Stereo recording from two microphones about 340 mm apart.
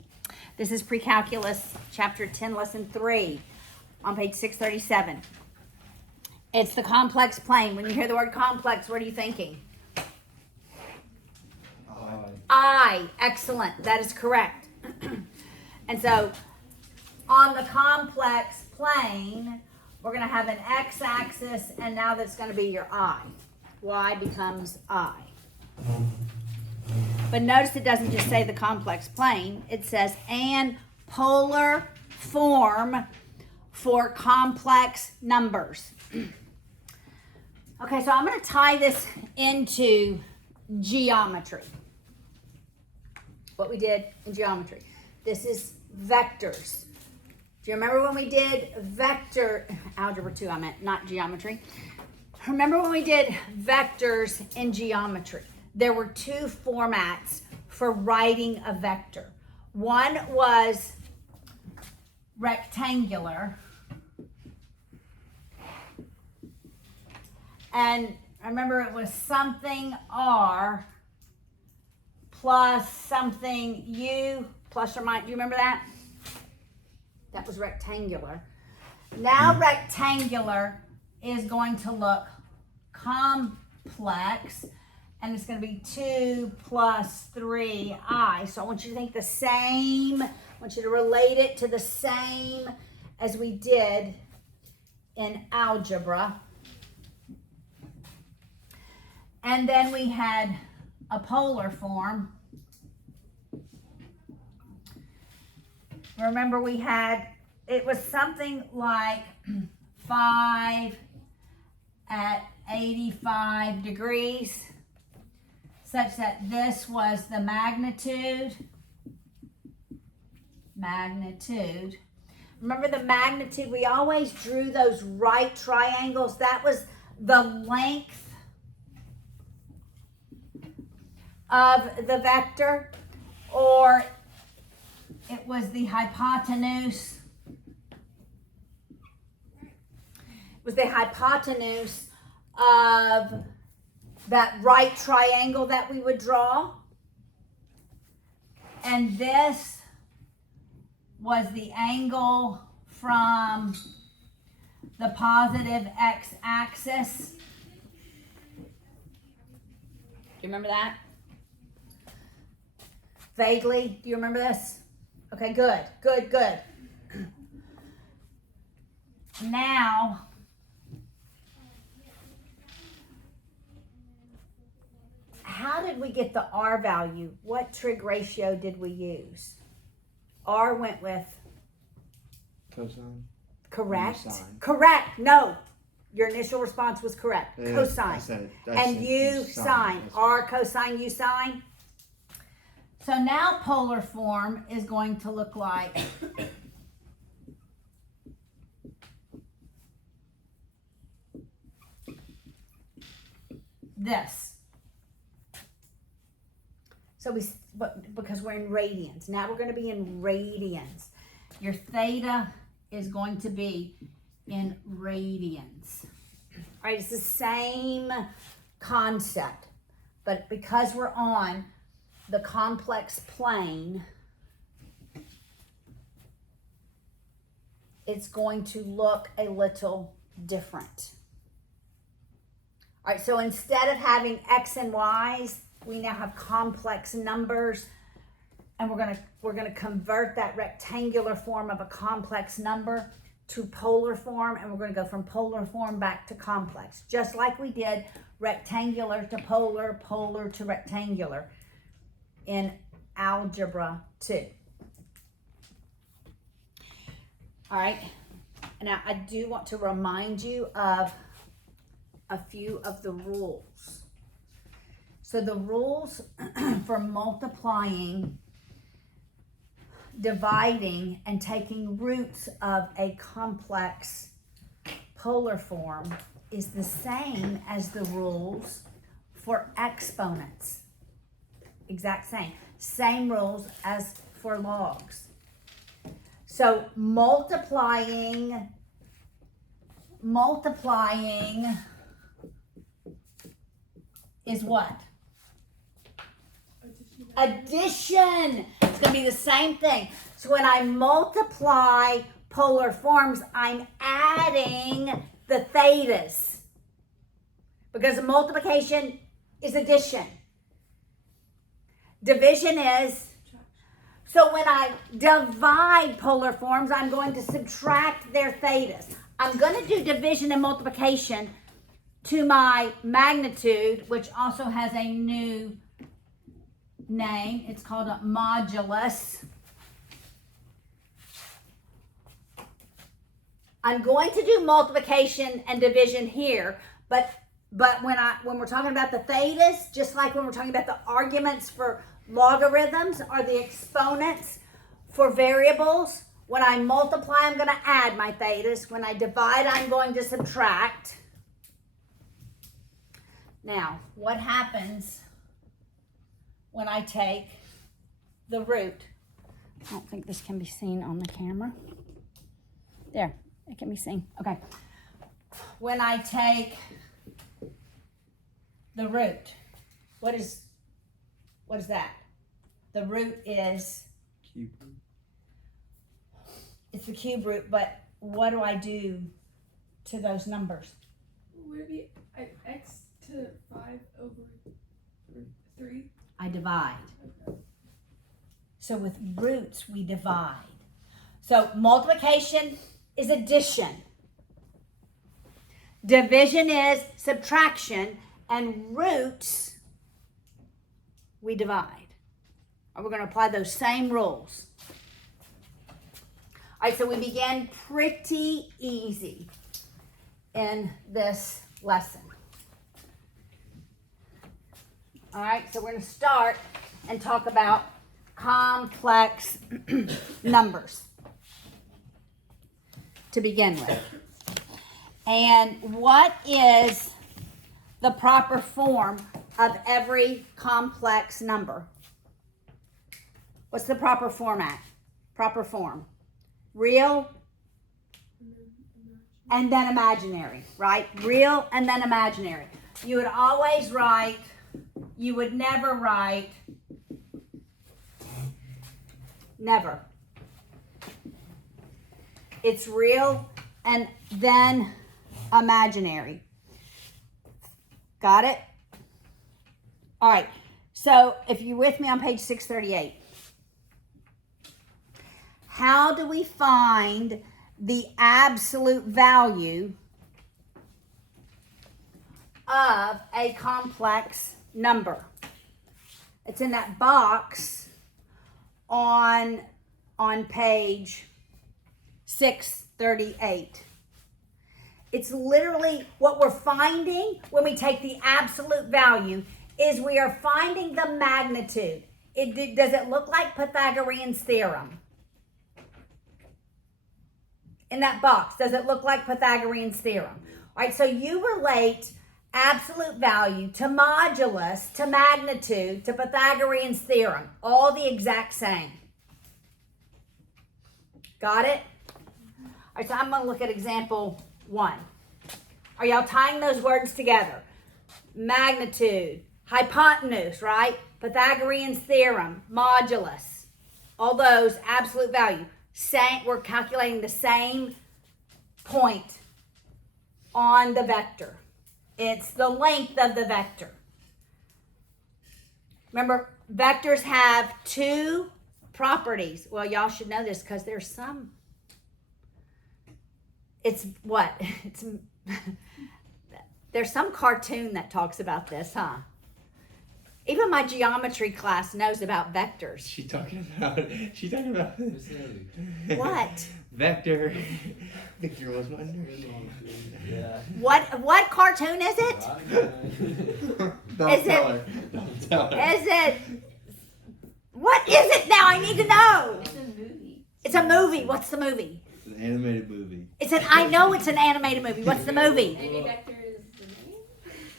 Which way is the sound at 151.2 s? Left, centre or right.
Centre.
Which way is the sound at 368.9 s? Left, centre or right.
Centre.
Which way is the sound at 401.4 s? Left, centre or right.
Centre.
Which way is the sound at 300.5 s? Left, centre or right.
Centre.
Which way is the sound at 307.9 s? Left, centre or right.
Centre.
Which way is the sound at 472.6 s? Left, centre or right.
Centre.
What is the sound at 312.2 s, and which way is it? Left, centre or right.
A woman's voice, centre.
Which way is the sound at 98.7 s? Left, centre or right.
Centre.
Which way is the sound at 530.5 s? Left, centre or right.
Centre.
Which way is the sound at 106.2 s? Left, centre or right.
Centre.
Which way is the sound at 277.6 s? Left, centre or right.
Centre.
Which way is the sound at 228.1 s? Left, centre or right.
Centre.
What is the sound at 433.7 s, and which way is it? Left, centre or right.
A woman's voice, centre.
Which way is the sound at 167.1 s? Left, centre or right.
Centre.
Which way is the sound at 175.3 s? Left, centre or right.
Centre.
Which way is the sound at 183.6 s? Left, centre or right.
Centre.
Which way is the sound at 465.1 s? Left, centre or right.
Centre.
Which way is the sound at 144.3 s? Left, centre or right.
Centre.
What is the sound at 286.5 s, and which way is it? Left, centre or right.
A woman's voice, centre.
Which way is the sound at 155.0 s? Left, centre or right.
Centre.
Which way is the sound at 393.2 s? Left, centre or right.
Centre.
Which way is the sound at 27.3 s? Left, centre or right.
Centre.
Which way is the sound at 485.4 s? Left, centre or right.
Centre.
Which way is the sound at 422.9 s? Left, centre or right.
Centre.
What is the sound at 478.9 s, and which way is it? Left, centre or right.
A woman's voice, centre.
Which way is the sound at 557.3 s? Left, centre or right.
Right.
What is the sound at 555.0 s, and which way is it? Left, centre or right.
A man's voice, centre.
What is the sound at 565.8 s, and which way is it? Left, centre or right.
A woman's voice, centre.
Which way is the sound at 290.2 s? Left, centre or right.
Centre.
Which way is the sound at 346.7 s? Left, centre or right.
Centre.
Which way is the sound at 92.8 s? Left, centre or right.
Centre.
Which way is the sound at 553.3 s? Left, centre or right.
Centre.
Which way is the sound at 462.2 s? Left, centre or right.
Centre.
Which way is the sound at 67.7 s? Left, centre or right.
Centre.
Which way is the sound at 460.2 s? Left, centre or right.
Centre.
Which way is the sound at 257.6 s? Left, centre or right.
Centre.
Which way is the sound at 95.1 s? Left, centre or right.
Centre.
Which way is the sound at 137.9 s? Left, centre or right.
Left.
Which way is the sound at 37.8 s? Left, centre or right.
Centre.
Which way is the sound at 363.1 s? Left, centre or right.
Centre.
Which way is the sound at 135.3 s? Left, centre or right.
Centre.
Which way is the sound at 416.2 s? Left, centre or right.
Centre.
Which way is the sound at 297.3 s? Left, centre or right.
Centre.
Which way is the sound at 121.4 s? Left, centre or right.
Centre.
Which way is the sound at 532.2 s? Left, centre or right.
Centre.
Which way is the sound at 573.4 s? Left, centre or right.
Centre.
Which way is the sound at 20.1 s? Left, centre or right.
Centre.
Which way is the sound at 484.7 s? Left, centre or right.
Centre.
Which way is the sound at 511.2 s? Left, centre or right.
Centre.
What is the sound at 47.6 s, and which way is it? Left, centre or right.
A woman's voice, centre.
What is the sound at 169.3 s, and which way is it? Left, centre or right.
Speech, centre.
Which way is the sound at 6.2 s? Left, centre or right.
Centre.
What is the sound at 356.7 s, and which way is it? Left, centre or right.
Speech, centre.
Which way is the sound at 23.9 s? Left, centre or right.
Centre.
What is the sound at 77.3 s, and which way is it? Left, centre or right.
A woman's voice, centre.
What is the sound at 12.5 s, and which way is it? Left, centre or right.
A woman's voice, centre.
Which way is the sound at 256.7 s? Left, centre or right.
Centre.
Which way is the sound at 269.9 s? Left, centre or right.
Centre.